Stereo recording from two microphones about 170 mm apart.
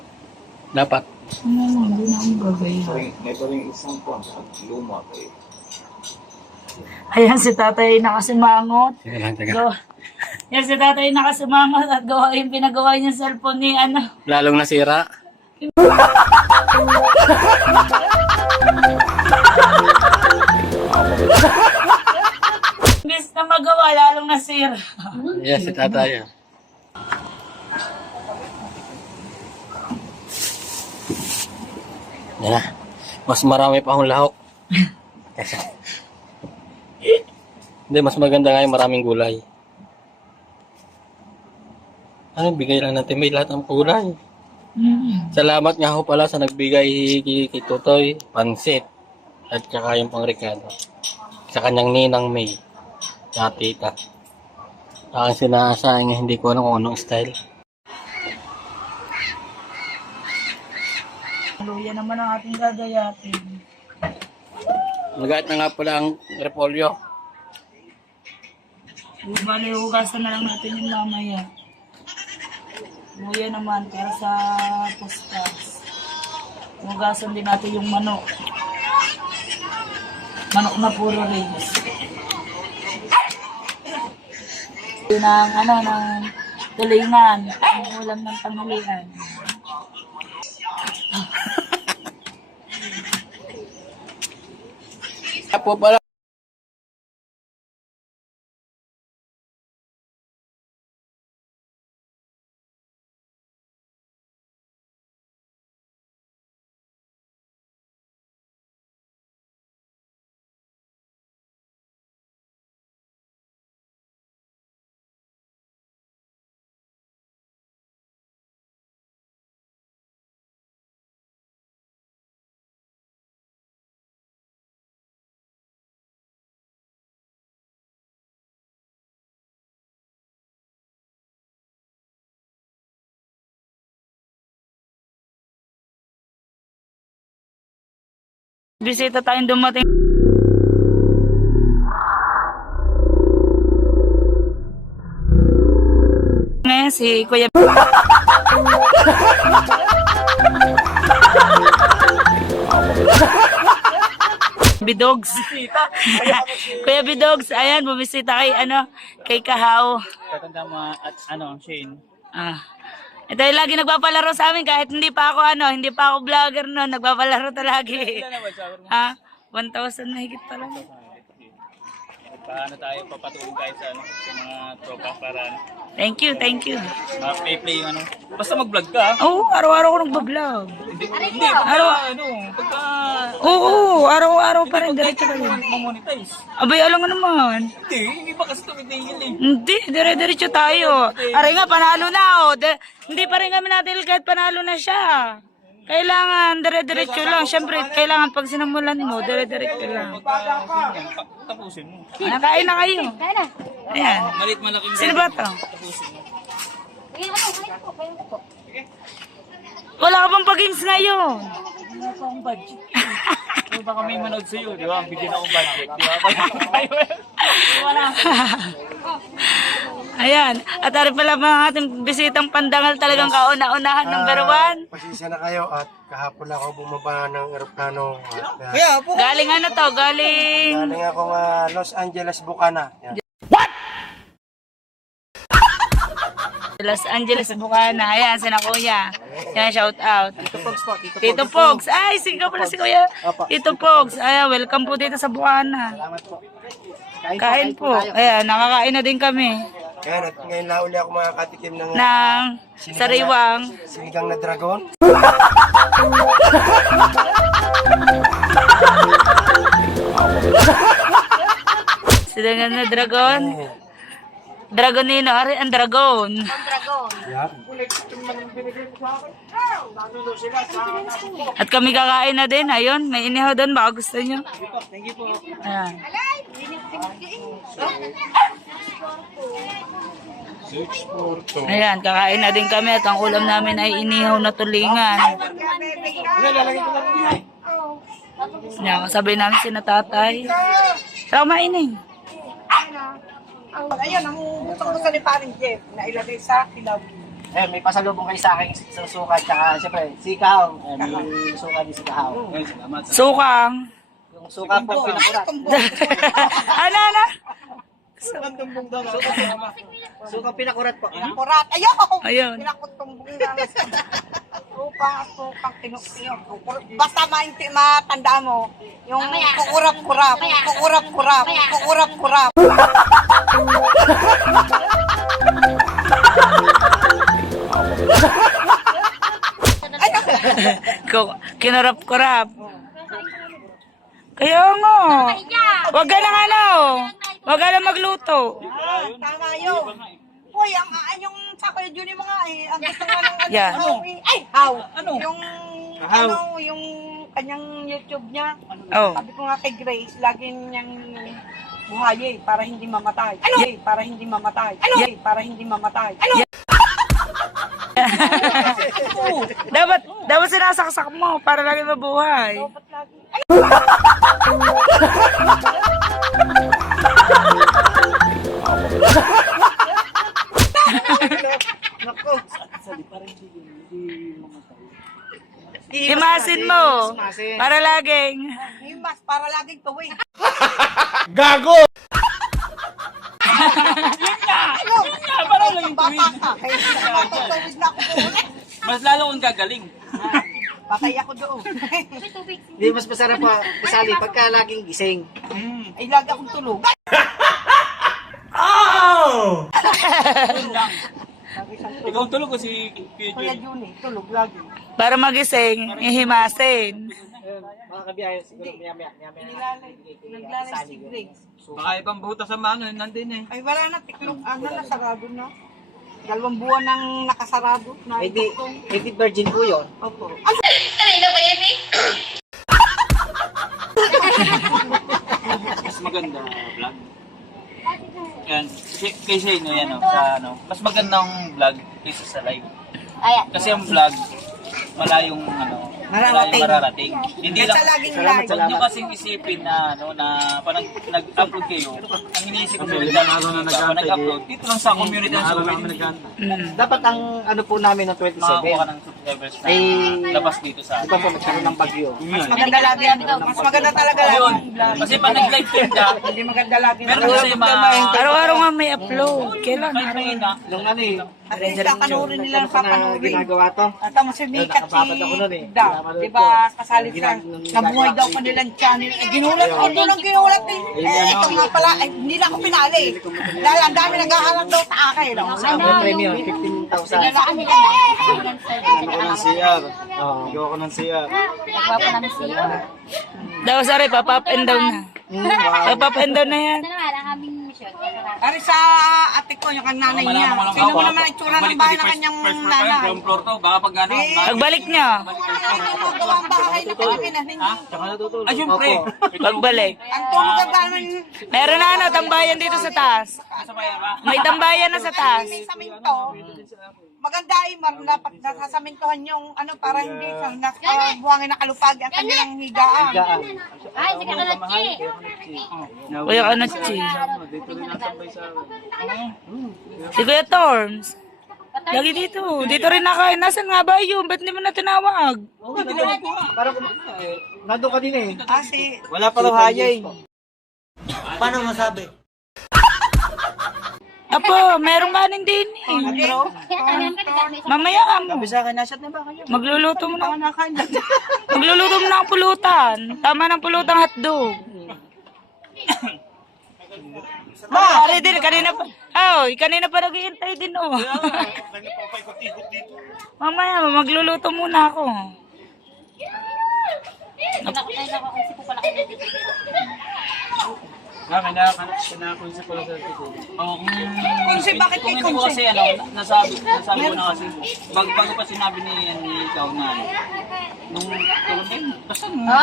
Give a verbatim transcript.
Dapat. Ano lang, hindi na akong gagawin. May pa rin isang po ang luma kayo. Ayan si tatay nakasimangot. Sige lang, taga. Go. Yan si tatay nakasimangot at gawa yung pinagawa niya sa cellphone ni ano. Lalong nasira. Imbis na magawa, lalong nasira. Yes, si tatay. Yan na. Mas marami pa akong lahok. Hindi, mas maganda nga yung maraming gulay. Ano, bigay lang natin may lahat ng gulay. Mm. Salamat nga ho pala sa nagbigay kay Totoy, pansit. At saka yung pang-Ricardo. Sa kanyang ninang May. Sa tita. Saka sinasayang hindi ko alam kung anong style. Luya naman ang ating gagayatin. Magayat na nga pala ang repolyo. Bali, hugasan na lang natin yung mamaya. Luya naman para sa puskas. Hugasan din natin yung manok. Manok na puro rings. Yun ang ano, ng tulingan. Ang ulam ng tanghalian. Po pala. Bisita tayong dumating. Ngayon si Kuya. Bidogs. Kuya Bidogs, ayan, bumisita kay ano, kay Kahaw. Katanda mo at ano, Shane. Ah. Ito yung lagi nagpapalaro sa amin kahit hindi pa ako ano, hindi pa ako vlogger noon, nagpapalaro talaga. Ha? one thousand na higit pa lang. Paano tayo, papatulong tayo sa, ano, sa mga tropa para... Thank you, thank you. Ma-play-play yung ano. Basta mag-vlog ka. Oo, oh, araw-araw ko nag-vlog. Hindi, hindi. Araw, ano, pagka... Oo, oh, araw-araw pa rin. Diretso ka rin. Mamonetize. Abay, alam nga naman. Hindi, hindi ba kasi tumigil eh. Hindi, dire-diretso tayo. Aray nga, panalo na oh. De- hindi pa rin kami natin kahit panalo na siya. Kailangan dire-diretso lang. Siyempre, kailangan pag sinamulan mo, dire-diretso lang. Tapusin mo. Nakain na kayo. Kain na. Ayan. Malit malaking. Sino ba ito? Tapusin mo. Wala ka bang pag-ings ngayon? Wala pa akong budget. Kung baka may manood sa'yo, di ba? Bigyan akong budget. Di ba? Wala. Ayan. At ari pala mga ating bisitang pandangal talagang kauna-unahan uh, number one. Pasensya na kayo at kahapon ako bumaba ng aeroplano. At, uh, galing ano to? Galing... Galing akong uh, Los Angeles, Bucana. Yan. What? Los Angeles, Bucana. Ayan, sina Kuya. Yan, shout out. Tito Pogs po. Tito, Tito Pogs. Ay, sige pala si Kuya. Tito Pogs. Ayan, welcome po dito sa Bucana. Salamat po. Kain, kain po. po. Ayan, nakakain na din kami. Yan, at ngayon na uli ako makakatikim ng, ng sinigang sariwang na, sinigang na dragon. Sinigang na dragon. Dragonino, ari ang dragon. Ang dragon. At kami kakain na din. Ayun, may inihaw doon. Baka gusto nyo. Thank you po. Ayan. Ayan, kakain na din kami at ang ulam namin ay inihaw na tulingan. Ayan, kasabay namin si na tatay. Tara, kumain Ayun, ang butang ko sa ni Paring Jeff na ilagay sa kilaw. Eh, may pasalubong kayo sa akin sa suka, tsaka siyempre, sikaw. Eh, may suka din si Kahaw. Sukang. Yung suka po pinakurat. Ano, ano? Suka tumbong daw. Suka pinakurat po. Pinakurat. Ayaw! Ayun. Pinakot tumbong daw. Suka, suka, tinok-tinok. Basta matandaan mo, yung kukurap-kurap, kukurap-kurap, kukurap-kurap. Kinurap-kurap. Kaya nga. Huwag ka nang ano. Huwag ka nang magluto. Ah, tama yun. Uy, ang yung sa Kuya Juni mga eh. Ang gusto nga ng ano. Ay, how? Ano? Yung, ano, yung kanyang YouTube niya. Sabi ko nga kay Grace, lagi niyang buhaye para hindi mamatay. Ano? Para hindi mamatay. Ano? Para hindi mamatay. Ano? dapat dapat sinasaksak mo para lagi mabuhay. Dapat lagi. Nako, sali para hindi mamatay. Imasin mo para laging. Imas para laging tuwing. Gago. Para laging tuwing. Mas lalo kung gagaling. Patay ako doon. Hindi, mas masarap pa, kasali, pagka laging gising. Ay, lagi akong tulog. Oh! Ikaw tulog ko si Kuya Juni, tulog lagi. Para magising, ihimasin. Mga kabiyahe, siguro maya-maya. Naglalay si Grace. Baka ibang butas sa mano, nandun eh. Ay, wala na, tiklog, ano na, sarado na. Dalawang buwan nang nakasarado. Na hindi, hindi virgin po yun. Opo. Ano na ba yan eh? Mas maganda vlog. Yan. Kay Shane, yan o. Sa, ano, mas magandang vlog kaysa sa live. Kasi ang vlog, malayong ano, mararating. mararating. Hindi lang, huwag nyo kasing isipin na, ano, na parang nag-upload kayo. Ang iniisip ko na nag-upload, dito lang sa community ng Suwin. Dapat ang ano po namin ng twenty-seven, makakuha ka ng subscribers na ay, labas dito sa ito po, nagkaroon ng bagyo. Mas maganda lagi yan. Mas maganda talaga lagi. Kasi pa nag-live stream ka, hindi maganda lagi. Meron kasi araw-araw nga may upload. Kailan? Nung ano eh, at least kakanurin nila ng papanurin. Ginagawa to. At tamo si Mika si daw. Diba kasali siya. Nabuhay daw pa nilang channel. Eh ginulat. Ano nang ginulat eh. Eh ito nga pala. Eh hindi na ako pinali. Dahil ang dami naghahanap daw sa akin. Ano? Premium. fifteen thousand. Gawa ko ng C R. Gawa ko ng C R. Gawa ko ng C R. Daw sorry. Papa up and down na. Papa up and down na yan. Ari sa ate ko, yung kang nanay niya. Sino mo naman itsura ng bahay ng kanyang nanay? Ground floor to, baka pag gano'n. Pagbalik niya. Ito ang bahay na Pilipinas ninyo. Ay, syempre. Pagbalik. Ang tulog ba naman? Meron na ano, tambayan dito sa taas. May tambayan na sa taas. Sa minto. Maganda ay dapat nasasamintuhan yung ano para hindi sa buhangin na kalupag ang kanilang higaan. Ay, sige ka na chi. Kuya ka na chi. Si Kuya Torms. Lagi dito. Dito rin nakain. Nasaan nga ba yun? Ba't hindi mo na tinawag? Parang nandun ka din eh. Ah, si... Wala pa luhayay. Paano masabi? Apo, merong kanin din eh. Mamaya ka mo. Magluluto mo na. Magluluto mo na ang pulutan. Tama ng pulutang hotdog. Ma, ari din, kanina pa. Oh, kanina pa nag-iintay din oh. Mamaya, magluluto muna ako. Ah, kinakonsip ko lang sa tito. Oo, konsip, bakit kay konsip? Kung kasi ano, nasabi, nasabi ko na kasi, bago pa sinabi ni ikaw na, nung, basta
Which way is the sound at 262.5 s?
5° right (ahead or behind).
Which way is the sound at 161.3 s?
Centre (ahead or behind).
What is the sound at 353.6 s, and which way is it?
A woman's voice, 10° right (ahead or behind).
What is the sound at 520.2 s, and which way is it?
A woman's voice, 5° right (ahead or behind).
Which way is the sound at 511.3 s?
70° right (ahead or behind).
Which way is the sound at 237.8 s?
5° left (ahead or behind).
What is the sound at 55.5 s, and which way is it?
Speech, 20° right (ahead or behind).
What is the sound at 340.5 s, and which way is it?
A child's voice, 45° right (ahead or behind).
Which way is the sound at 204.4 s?
75° right (ahead or behind).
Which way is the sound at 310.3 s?
50° left (ahead or behind).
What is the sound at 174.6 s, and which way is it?
Speech, 5° right (ahead or behind).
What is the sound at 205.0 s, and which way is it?
Speech, centre (ahead or behind).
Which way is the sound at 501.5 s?
5° right (ahead or behind).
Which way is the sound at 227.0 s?
10° right (ahead or behind).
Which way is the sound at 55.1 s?
10° right (ahead or behind).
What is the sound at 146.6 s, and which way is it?
A woman's voice, centre (ahead or behind).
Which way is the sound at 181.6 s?
5° right (ahead or behind).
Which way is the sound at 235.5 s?
10° left (ahead or behind).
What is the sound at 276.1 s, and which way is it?
A woman's voice, 5° right (ahead or behind).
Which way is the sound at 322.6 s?
10° left (ahead or behind).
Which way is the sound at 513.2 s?
50° left (ahead or behind).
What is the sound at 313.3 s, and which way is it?
Speech, 55° left (ahead or behind).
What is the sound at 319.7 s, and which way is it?
A woman's voice, centre (ahead or behind).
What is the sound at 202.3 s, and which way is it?
Speech, 10° left (ahead or behind).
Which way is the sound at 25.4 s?
10° left (ahead or behind).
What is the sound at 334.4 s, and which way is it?
A woman's voice, 10° right (ahead or behind).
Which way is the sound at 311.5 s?
15° right (ahead or behind).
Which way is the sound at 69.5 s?
50° right (ahead or behind).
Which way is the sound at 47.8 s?
5° right (ahead or behind).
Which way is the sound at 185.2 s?
35° left (ahead or behind).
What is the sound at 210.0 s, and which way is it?
A woman's voice, 20° right (ahead or behind).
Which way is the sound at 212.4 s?
10° right (ahead or behind).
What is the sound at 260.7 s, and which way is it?
Snicker, 10° left (ahead or behind).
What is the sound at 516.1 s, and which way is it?
A woman's voice, 5° right (ahead or behind).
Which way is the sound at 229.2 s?
Centre (ahead or behind).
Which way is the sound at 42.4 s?
5° right (ahead or behind).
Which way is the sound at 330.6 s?
10° right (ahead or behind).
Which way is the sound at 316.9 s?
Centre (ahead or behind).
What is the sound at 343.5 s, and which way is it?
A woman's voice, 10° right (ahead or behind).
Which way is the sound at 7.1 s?
10° right (ahead or behind).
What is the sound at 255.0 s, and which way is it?
Snicker, 15° left (ahead or behind).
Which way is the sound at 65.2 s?
Centre (ahead or behind).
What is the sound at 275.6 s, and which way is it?
A child's voice, 20° right (ahead or behind).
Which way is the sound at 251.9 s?
10° right (ahead or behind).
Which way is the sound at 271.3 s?
5° right (ahead or behind).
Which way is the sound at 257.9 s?
Centre (ahead or behind).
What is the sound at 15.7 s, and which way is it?
Snicker, 10° left (ahead or behind).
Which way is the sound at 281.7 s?
5° right (ahead or behind).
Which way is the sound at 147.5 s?
15° left (ahead or behind).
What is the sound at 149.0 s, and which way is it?
Music, 10° left (ahead or behind).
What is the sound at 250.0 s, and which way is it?
A man's voice, 65° right (ahead or behind).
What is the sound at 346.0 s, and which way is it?
Speech, 45° left (ahead or behind).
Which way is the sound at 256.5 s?
10° left (ahead or behind).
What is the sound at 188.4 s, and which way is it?
Speech, 10° right (ahead or behind).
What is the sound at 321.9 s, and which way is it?
A woman's voice, centre (ahead or behind).